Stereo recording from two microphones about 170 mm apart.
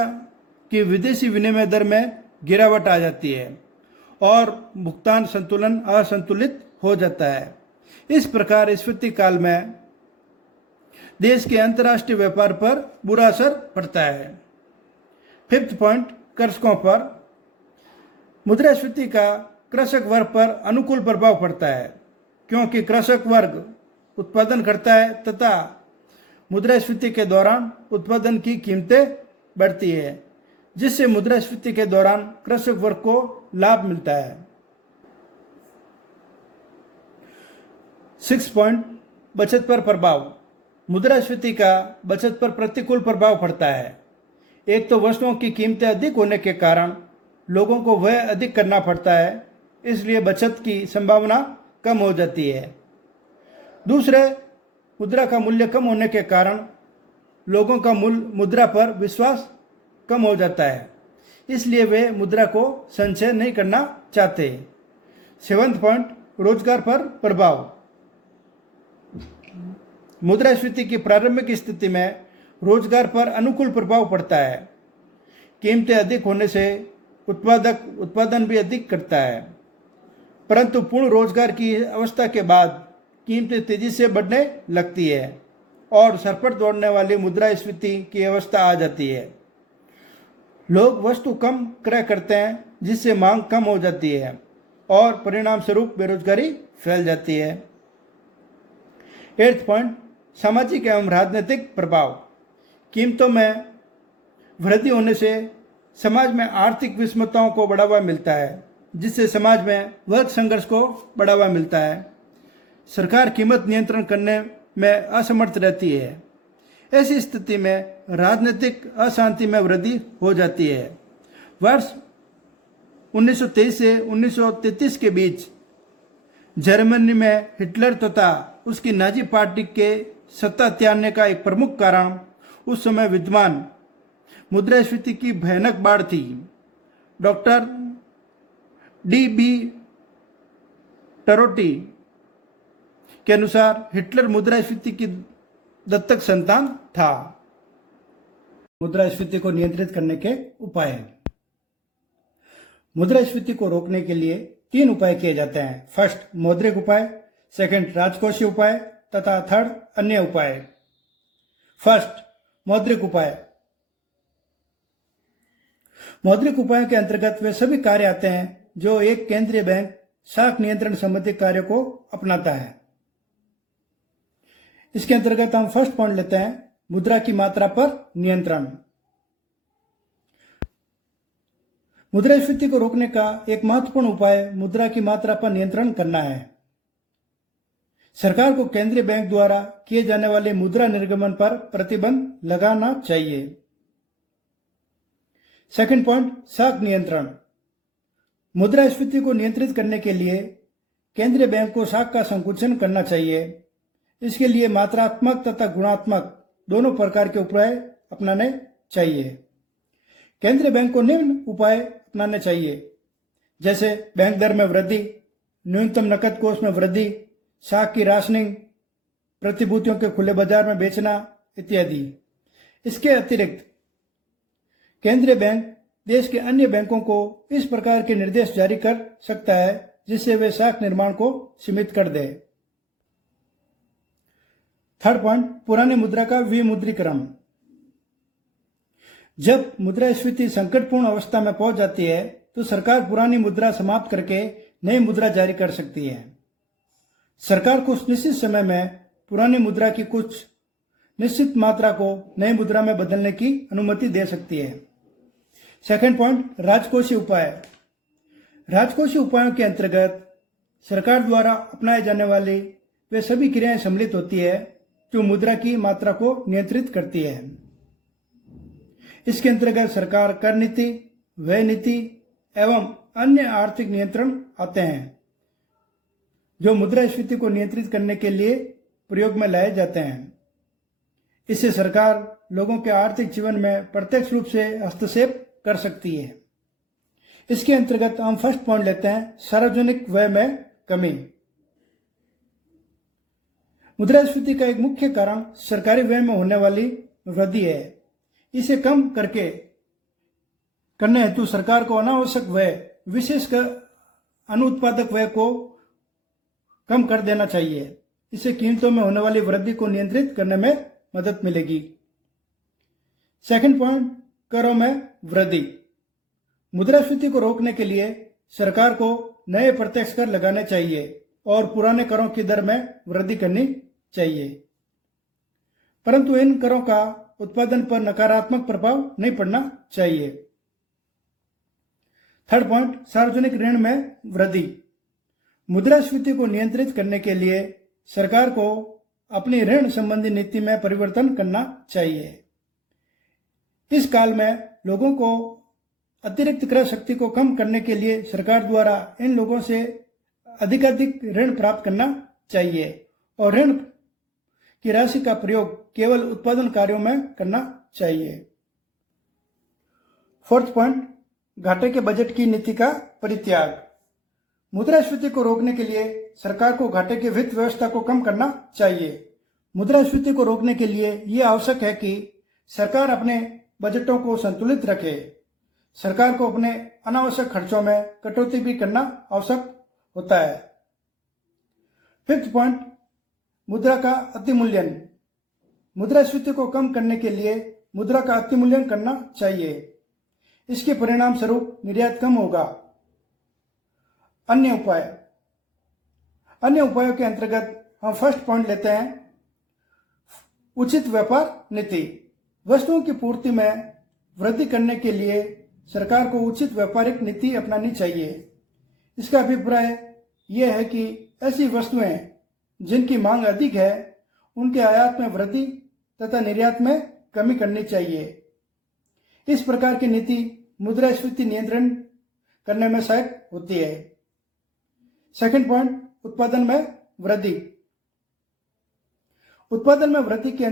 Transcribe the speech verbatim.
कि विदेशी विनिमय दर में गिरावट आ जाती है और भुगतान संतुलन असंतुलित हो जाता है। इस प्रकार स्फीति काल में देश के अंतर्राष्ट्रीय व्यापार पर बुरा असर पड़ता है। फिफ्थ पॉइंट, कृषकों पर मुद्रास्फीति का कृषक वर्ग पर अनुकूल प्रभाव पड़ता है, क्योंकि कृषक वर्ग उत्पादन करता है तथा मुद्रास्फीति के दौरान उत्पादन की कीमतें बढ़ती है, जिससे मुद्रास्फीति के दौरान कृषक वर्ग को लाभ मिलता है। सिक्स पॉइंट, बचत पर प्रभाव। मुद्रास्फीति का बचत पर प्रतिकूल प्रभाव पड़ता है। एक तो वस्तुओं की कीमतें अधिक होने के कारण लोगों को वह अधिक करना पड़ता है, इसलिए बचत की संभावना कम हो जाती है। दूसरे, मुद्रा का मूल्य कम होने के कारण लोगों का मूल मुद्रा पर विश्वास कम हो जाता है, इसलिए वे मुद्रा को संचय नहीं करना चाहते। सेवंथ पॉइंट, रोजगार पर प्रभाव। मुद्रास्फीति की प्रारंभिक स्थिति में रोजगार पर अनुकूल प्रभाव पड़ता है। कीमतें अधिक होने से उत्पादक उत्पादन भी अधिक करता है, परंतु पूर्ण रोजगार की अवस्था के बाद कीमतें तेजी से बढ़ने लगती है और सर पर दौड़ने वाली मुद्रास्फीति की अवस्था आ जाती है। लोग वस्तु कम क्रय करते हैं, जिससे मांग कम हो जाती है और परिणाम स्वरूप बेरोजगारी फैल जाती है। एट्थ पॉइंट, सामाजिक एवं राजनीतिक प्रभाव। कीमतों में वृद्धि होने से समाज में आर्थिक विषमताओं को बढ़ावा मिलता है, जिससे समाज में वर्ग संघर्ष को बढ़ावा मिलता है। सरकार कीमत नियंत्रण करने में असमर्थ रहती है। ऐसी स्थिति में राजनीतिक अशांति में वृद्धि हो जाती है। वर्ष उन्नीस सौ तेईस से उन्नीस सौ तैंतीस के बीच जर्मनी में हिटलर तथा उसकी नाजी पार्टी के सत्ता त्यागने का एक प्रमुख कारण उस समय विद्यमान मुद्रास्फीति की भयानक बाढ़ थी। डॉक्टर डी बी टरोटी के अनुसार हिटलर मुद्रास्फीति की दत्तक संतान था। मुद्रास्फीति को नियंत्रित करने के उपाय। मुद्रास्फीति को रोकने के लिए तीन उपाय किए जाते हैं। फर्स्ट, मौद्रिक उपाय, सेकंड, राजकोषीय उपाय तथा थर्ड, अन्य उपाय। फर्स्ट, मौद्रिक उपाय। मौद्रिक उपायों के अंतर्गत वे सभी कार्य आते हैं जो एक केंद्रीय बैंक शाख नियंत्रण संबंधी कार्यों को अपनाता है। इसके अंतर्गत हम फर्स्ट पॉइंट लेते हैं, मुद्रा की मात्रा पर नियंत्रण। मुद्रास्फीति को रोकने का एक महत्वपूर्ण उपाय मुद्रा की मात्रा पर नियंत्रण करना है। सरकार को केंद्रीय बैंक द्वारा किए जाने वाले मुद्रा निर्गमन पर प्रतिबंध लगाना चाहिए। सेकंड पॉइंट, शाख नियंत्रण। मुद्रास्फीति को नियंत्रित करने के लिए केंद्रीय बैंक को शाख का संकुचन करना चाहिए। इसके लिए मात्रात्मक तथा गुणात्मक दोनों प्रकार के उपाय अपनाने चाहिए। केंद्रीय बैंक को निम्न उपाय अपनाने चाहिए, जैसे बैंक दर में वृद्धि, न्यूनतम नकद कोष में वृद्धि, शाख की राशनिंग, प्रतिभूतियों के खुले बाजार में बेचना इत्यादि। इसके अतिरिक्त केंद्रीय बैंक देश के अन्य बैंकों को इस प्रकार के निर्देश जारी कर सकता है जिससे वे शाख निर्माण को सीमित कर दे। थर्ड पॉइंट, पुरानी मुद्रा का विमुद्रीकरण। जब मुद्रास्फीति संकटपूर्ण अवस्था में पहुंच जाती है तो सरकार पुरानी मुद्रा समाप्त करके नई मुद्रा जारी कर सकती है। सरकार कुछ निश्चित समय में पुरानी मुद्रा की कुछ निश्चित मात्रा को नई मुद्रा में बदलने की अनुमति दे सकती है। सेकंड पॉइंट, राजकोषीय उपाय। राजकोषीय उपायों के अंतर्गत सरकार द्वारा अपनाए जाने वाली वे सभी क्रियाएं सम्मिलित होती है जो मुद्रा की मात्रा को नियंत्रित करती है। इसके अंतर्गत सरकार कर नीति, व्यय नीति एवं अन्य आर्थिक नियंत्रण आते हैं जो मुद्रास्फीति को नियंत्रित करने के लिए प्रयोग में लाए जाते हैं। इससे सरकार लोगों के आर्थिक जीवन में प्रत्यक्ष रूप से हस्तक्षेप कर सकती है। इसके अंतर्गत हम फर्स्ट पॉइंट लेते हैं, सार्वजनिक व्यय में कमी। मुद्रास्फीति का एक मुख्य कारण सरकारी व्यय में होने वाली वृद्धि है। इसे कम करके करने हेतु सरकार को अनावश्यक व्यय, विशेषकर अनुत्पादक व्यय को कम कर देना चाहिए। इससे कीमतों में होने वाली वृद्धि को नियंत्रित करने में मदद मिलेगी। सेकंड पॉइंट, करों में वृद्धि। मुद्रास्फीति को रोकने के लिए सरकार को नए प्रत्यक्ष कर लगाने चाहिए और पुराने करों की दर में वृद्धि करनी चाहिए, परंतु इन करों का उत्पादन पर नकारात्मक प्रभाव नहीं पड़ना चाहिए। थर्ड पॉइंट, सार्वजनिक ऋण में वृद्धि। मुद्रास्फीति को नियंत्रित करने के लिए सरकार को अपनी ऋण संबंधी नीति में परिवर्तन करना चाहिए। इस काल में लोगों को अतिरिक्त क्रय शक्ति को कम करने के लिए सरकार द्वारा इन लोगों से अधिकाधिक ऋण प्राप्त करना चाहिए और ऋण की राशि का प्रयोग केवल उत्पादन कार्यों में करना चाहिए। फोर्थ पॉइंट, घाटे के बजट की नीति का परित्याग। मुद्रास्फीति को रोकने के लिए सरकार को घाटे की वित्त व्यवस्था को कम करना चाहिए। मुद्रास्फीति को रोकने के लिए यह आवश्यक है कि सरकार अपने बजटों को संतुलित रखे। सरकार को अपने अनावश्यक खर्चों में कटौती भी करना आवश्यक होता है। फिफ्थ पॉइंट, मुद्रा का अतिमूल्यन। मुद्रास्फीति को कम करने के लिए मुद्रा का अतिमूल्यन करना चाहिए। इसके परिणाम स्वरूप निर्यात कम होगा। अन्य उपाय। अन्य उपायों के अंतर्गत हम फर्स्ट पॉइंट लेते हैं, उचित व्यापार नीति। वस्तुओं की पूर्ति में वृद्धि करने के लिए सरकार को उचित व्यापारिक नीति अपनानी चाहिए। इसका अभिप्राय यह है कि ऐसी वस्तुएं जिनकी मांग अधिक है उनके आयात में वृद्धि तथा निर्यात में कमी करनी चाहिए। इस प्रकार की नीति मुद्रास्फीति नियंत्रण करने में सहायक होती है। सेकंड पॉइंट, उत्पादन में वृद्धि। उत्पादन में वृद्धि के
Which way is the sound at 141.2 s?
75° right (ahead or behind).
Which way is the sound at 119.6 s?
75° right (ahead or behind).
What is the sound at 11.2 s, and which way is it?
Speech, 65° right (ahead or behind).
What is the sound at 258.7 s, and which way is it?
Speech, 50° right (ahead or behind).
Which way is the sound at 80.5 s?
50° right (ahead or behind).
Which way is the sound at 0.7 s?
65° right (ahead or behind).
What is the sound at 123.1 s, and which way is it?
A man's voice, 75° right (ahead or behind).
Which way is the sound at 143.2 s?
70° right (ahead or behind).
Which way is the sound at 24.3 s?
60° right (ahead or behind).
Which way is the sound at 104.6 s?
55° right (ahead or behind).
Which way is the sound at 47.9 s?
50° right (ahead or behind).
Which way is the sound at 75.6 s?
50° right (ahead or behind).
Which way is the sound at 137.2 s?
70° right (ahead or behind).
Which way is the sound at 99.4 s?
45° right (ahead or behind).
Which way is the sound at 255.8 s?
40° right (ahead or behind).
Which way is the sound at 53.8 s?
50° right (ahead or behind).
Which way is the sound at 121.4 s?
70° right (ahead or behind).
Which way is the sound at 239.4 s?
45° right (ahead or behind).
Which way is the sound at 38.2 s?
55° right (ahead or behind).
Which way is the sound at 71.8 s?
50° right (ahead or behind).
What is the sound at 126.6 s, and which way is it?
A man's voice, 70° right (ahead or behind).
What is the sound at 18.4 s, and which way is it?
Speech, 60° right (ahead or behind).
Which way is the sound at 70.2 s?
50° right (ahead or behind).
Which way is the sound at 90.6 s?
50° right (ahead or behind).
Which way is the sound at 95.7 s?
50° right (ahead or behind).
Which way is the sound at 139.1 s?
70° right (ahead or behind).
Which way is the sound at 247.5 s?
40° right (ahead or behind).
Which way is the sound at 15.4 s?
60° right (ahead or behind).